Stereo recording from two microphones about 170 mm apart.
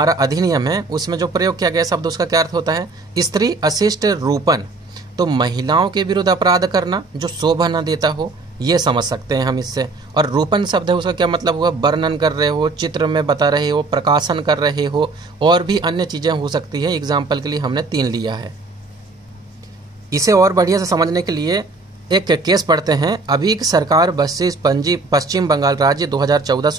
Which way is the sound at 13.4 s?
25° right (ahead or behind).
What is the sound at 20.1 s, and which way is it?
Speech, 20° right (ahead or behind).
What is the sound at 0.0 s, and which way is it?
Speech, 20° right (ahead or behind).